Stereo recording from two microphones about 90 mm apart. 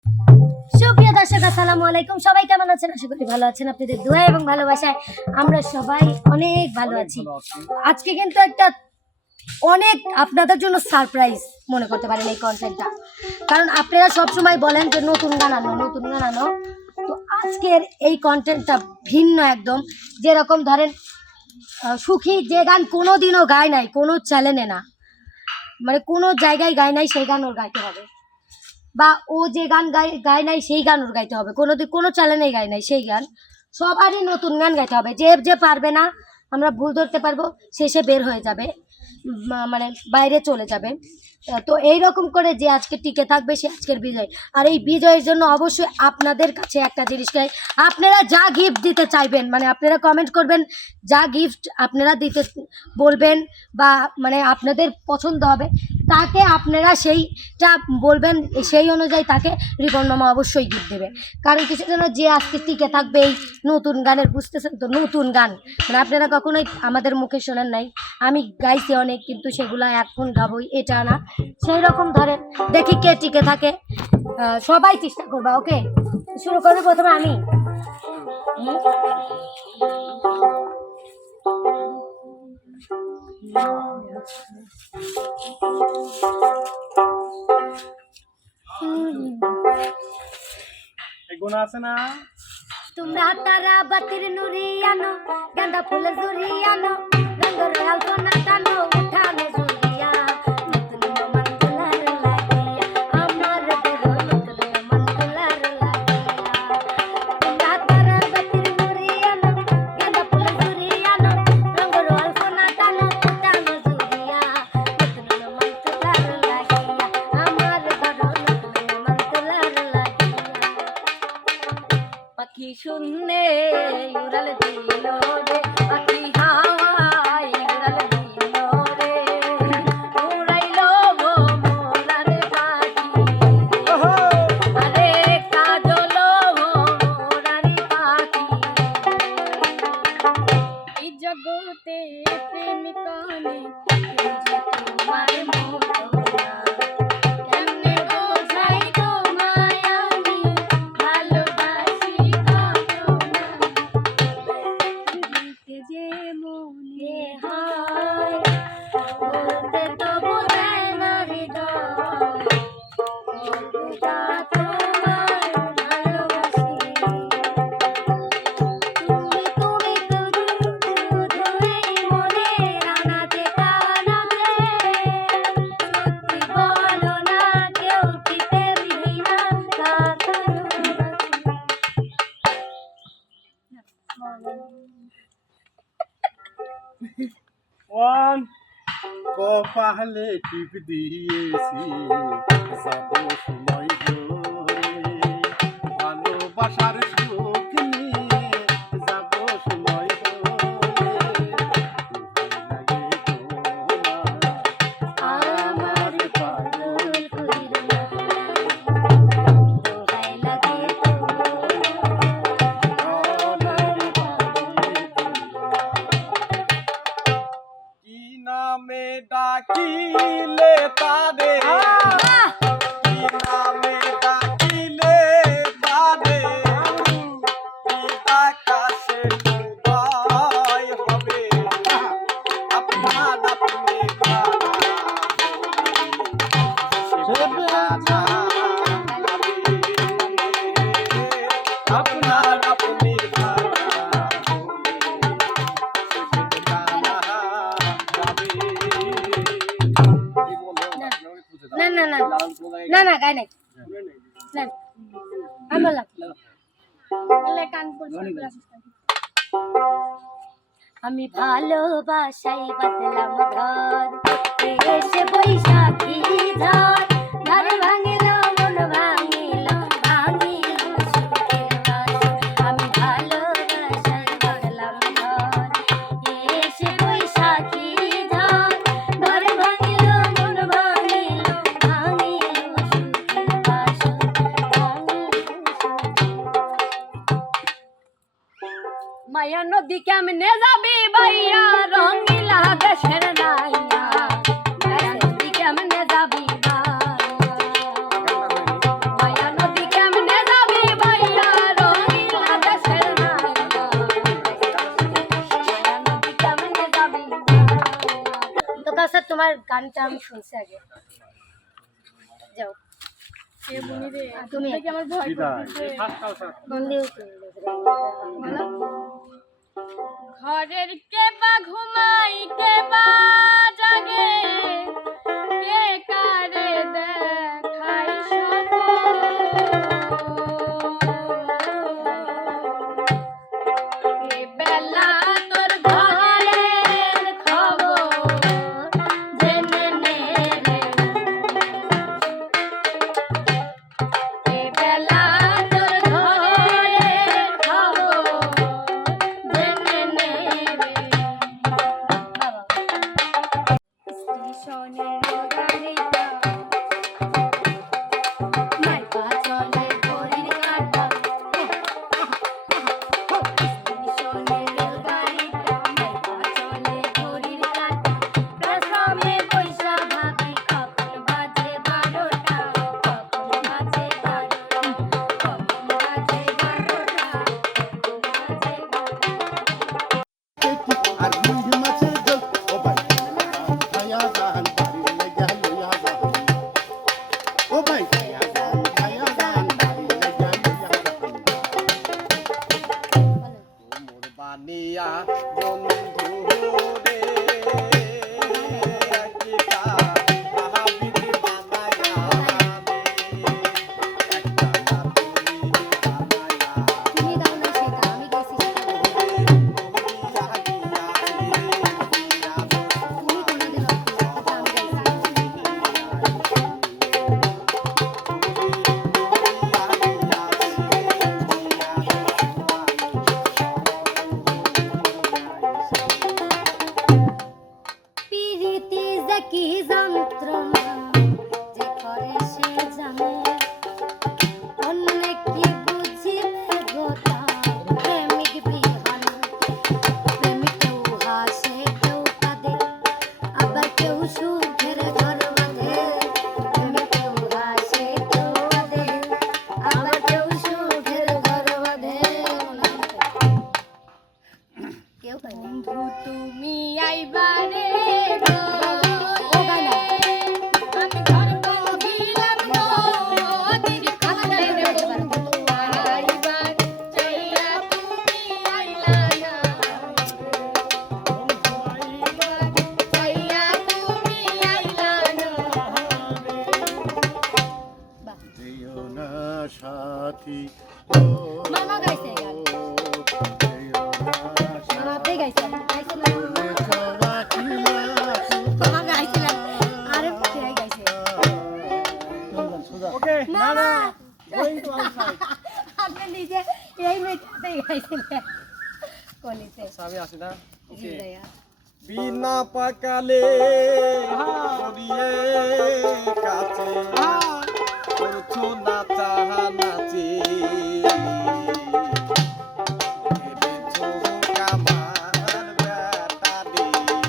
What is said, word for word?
সুপ্রিয় দর্শক আসসালামু আলাইকুম, সবাই কেমন আছেন? আশা করি ভালো আছেন। আপনাদের দোয়া এবং ভালোবাসায় আমরা সবাই অনেক ভালো আছি। আজকে কিন্তু একটা অনেক আপনাদের জন্য সারপ্রাইজ মনে করতে পারেন এই কন্টেন্টটা, কারণ আপনারা সবসময় বলেন যে নতুন গান আনো নতুন গান আনো। তো আজকের এই কন্টেন্টটা ভিন্ন একদম। যেরকম ধরেন সুখী যে গান কোনো দিনও গায় নাই, কোনো চ্যানেলে না, মানে কোনো জায়গায় গায় নাই, সেই গান ওর গাইতে হবে। বা ও যে গান গায় গায় নাই সেই গান ওর গাইতে হবে। কোনো কোনো চ্যানেলেই গায় নাই সেই গান, সবারই নতুন গান গাইতে হবে। যে যে পারবে না, আমরা ভুল ধরতে পারবো, শেষে বের হয়ে যাবে, মানে বাইরে চলে যাবে। তো এইরকম করে যে আজকে টিকে থাকবে সে আজকের বিজয়। আর এই বিজয়ের জন্য অবশ্যই আপনাদের কাছে একটা জিনিস চাই, আপনারা যা গিফট দিতে চাইবেন, মানে আপনারা কমেন্ট করবেন, যা গিফট আপনারা দিতে বলবেন বা মানে আপনাদের পছন্দ হবে তাকে আপনারা সেইটা বলবেন, সেই অনুযায়ী তাকে রিপন মামা অবশ্যই গিফট দেবে। কারণ কিছু জন্য যে আজকে টিকে থাকবে এই নতুন গানের, বুঝতেছেন তো, নতুন গান মানে আপনারা কখনোই আমাদের মুখে শোনেন নাই, আমি গাইছি অনেক, কিন্তু সেগুলো এখন গাবই, এটা না। সেই রকম ধরেন দেখি কে টিকে থাকে, সবাই চেষ্টা করবা। ওকে, শুরু করবো প্রথমে আমি। তোমরা তারা বাতির নুরি আনো, গাঁদা ফুলের জুড়ি আনো, রঙের আলপনা টানো, উঠানো জুড়িয়া, নতুন মন তোলার লাগিয়া, আমার দেহ নতুন মন তোলার লাগিয়া। তোমরা তারা বাতির নুরি আনো, গাঁদা ফুলের জুড়ি আনো, রঙের আলপনা টানো, উঠানো জুড়িয়া, নতুন মন তোলার লাগিয়া, আমার দেহ নতুন মন তোলার লাগিয়া। পাখি শূন্যে উড়াল দিল রে, পাখি হাওয়ায় উড়াল দিল রে, উড়াইল গো মোরার পাখি, আরে কাজল গো মোরার পাখি। এই জগতে প্রেমিক নেই তোমার মতো না, কেমনে বোঝাই তোমায় আমি ভালোবাসি কত না, দিতে যে মনে হয় বলতে তো বোঝায় না হৃদয়, কতটা তোমায় ভালোবাসি। তুমি তুমি শুধু শুধু এই মনের আনাচে কানাচে, সত্যি বলো না কেউ কি পেলি না ওয়ান কপালে টিপ দিয়েছি যাব সময় ধরে, ভালোবাসার সুখ নিয়ে যাব সময় ধরে, লাগে আমার পাগল কইরা, দোহাই লাগে কি নামে ডাকিলে তারে, কি নামে ডাকিলে তারে, পিতা কাছে উদয় হবে, আপনার আপনি আপনার আপনি না না না না না গায় নাই না আমার লাগলো কান পড়ছে। আমি ভালোবাসাই বাঁধলাম ঘর, এসে বৈশাখী ঝড় ধারে ভাঙিল মন ভাঙিল ভাঙিল সুখের বাসর। আমি ভালোবাসাই বাঁধলাম ঘর, এসে বৈশাখী ঝড় ধারে ভাঙিল মন ভাঙিল ভাঙিল সুখের বাসর। মায়া নদী কেমনে যাবি ভাইয়া রঙিলা দেশের নাইয়া, মায়া নদী কেমনে যাবি মায়া নদী কেমনে যাবি ভাইয়া রঙিলা দেশের নাইয়া, মায়া নদী কেমনে যাবি। তো কাছে তোমার গানটা আমি শুনছি আগে, যাও তুমি আমার ভয় ঘরের কে বা ঘুমাই কে বা জাগে, কে কারে দেখাই বেলা তোর ঘরের খবর জেনে নে রে, বেলা তোর ঘরের খবর জেনে নে রে। স্টেশনের গাড়িটা মাইপা চলে ঘড়ির কাঁটা, স্টেশনের গাড়িটা মাইপা চলে ঘড়ির কাঁটা, প্ল্যাটফর্মে বৈশা ভাবি কখন বাজে বারোটা, কখন বাজে বারোটা, কখন বাজে বারোটা, বাজে আর হিন্দি মাছের জল ও ভাই খায়া গান বাড়ি গেল ইয়া গান, ও ভাই খায়া গান খায়া গান বাড়ি গেল ইয়া গান। মোর বানিয়া বন্ধু রে একটা হাবিব বানায়া রে, একটা হাবিব বানায়া তুমি দাও না সেটা আমি গেছি পিরিতি যে কি যন্ত্রণা যে করে সে জানে, অনেক কি বুঝিবে গোটা প্রেমিক বিহান। প্রেমিক কেউ হাসে কেউ কাঁদে আবার কেউ সুখের ঘর বাঁধে, প্রেমিক কেউ হাসে কেউ কাঁদে আবার কেউ সুখের ঘর বাঁধে। কেউ বন্ধু তুমি আইবারে সাথী মামা গাইছে গান মামা আপনি গাইছেন গাইছেন মামা গাইছেন আরে কে গাইছে ওকে না না গোইং টু আউটসাইড আপনি নিজে এই মেটাতেই গাইছেন কোলিতে সবই আছে না ওকে বিনা পাকালে করিয়ে কাছে করছো না চাহা নাচে,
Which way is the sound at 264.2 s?
5° right (ahead or behind).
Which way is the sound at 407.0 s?
10° left (ahead or behind).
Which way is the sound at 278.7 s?
Centre (ahead or behind).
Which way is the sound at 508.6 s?
20° left (ahead or behind).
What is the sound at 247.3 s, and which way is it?
Music, 20° right (ahead or behind).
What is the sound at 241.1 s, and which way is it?
Tabla, centre (ahead or behind).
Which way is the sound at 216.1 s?
Centre (ahead or behind).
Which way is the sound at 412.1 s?
10° left (ahead or behind).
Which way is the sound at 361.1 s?
10° right (ahead or behind).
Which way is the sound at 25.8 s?
35° right (ahead or behind).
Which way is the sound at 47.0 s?
35° right (ahead or behind).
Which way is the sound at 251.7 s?
20° right (ahead or behind).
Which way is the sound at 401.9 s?
Centre (ahead or behind).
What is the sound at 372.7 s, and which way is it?
Music, 5° left (ahead or behind).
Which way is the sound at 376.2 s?
5° left (ahead or behind).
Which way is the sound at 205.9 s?
5° left (ahead or behind).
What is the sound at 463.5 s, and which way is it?
Music, 20° left (ahead or behind).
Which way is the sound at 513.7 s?
20° left (ahead or behind).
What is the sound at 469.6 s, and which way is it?
Music, 10° right (ahead or behind).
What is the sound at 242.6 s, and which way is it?
Music, 5° left (ahead or behind).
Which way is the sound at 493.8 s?
25° left (ahead or behind).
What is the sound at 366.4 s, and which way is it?
Music, 10° left (ahead or behind).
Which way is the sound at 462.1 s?
30° left (ahead or behind).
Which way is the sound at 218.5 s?
25° right (ahead or behind).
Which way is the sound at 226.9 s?
5° right (ahead or behind).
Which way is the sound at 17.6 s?
30° right (ahead or behind).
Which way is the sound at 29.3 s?
35° right (ahead or behind).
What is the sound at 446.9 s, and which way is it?
Music, centre (ahead or behind).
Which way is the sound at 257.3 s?
25° right (ahead or behind).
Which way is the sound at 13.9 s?
30° right (ahead or behind).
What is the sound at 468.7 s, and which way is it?
Music, 15° left (ahead or behind).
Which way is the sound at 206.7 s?
5° left (ahead or behind).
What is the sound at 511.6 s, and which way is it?
Music, 10° left (ahead or behind).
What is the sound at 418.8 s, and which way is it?
Tabla, 15° left (ahead or behind).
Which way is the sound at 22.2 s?
30° right (ahead or behind).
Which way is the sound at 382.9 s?
5° left (ahead or behind).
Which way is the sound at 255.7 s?
20° right (ahead or behind).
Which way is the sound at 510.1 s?
25° left (ahead or behind).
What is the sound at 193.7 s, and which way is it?
Music, 5° left (ahead or behind).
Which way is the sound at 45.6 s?
45° right (ahead or behind).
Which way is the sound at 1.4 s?
30° right (ahead or behind).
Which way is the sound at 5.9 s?
15° right (ahead or behind).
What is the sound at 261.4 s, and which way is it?
Music, 20° right (ahead or behind).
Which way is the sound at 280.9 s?
Centre (ahead or behind).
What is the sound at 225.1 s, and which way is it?
Music, 25° right (ahead or behind).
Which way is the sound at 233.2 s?
20° right (ahead or behind).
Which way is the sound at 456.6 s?
25° left (ahead or behind).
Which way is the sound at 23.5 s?
30° right (ahead or behind).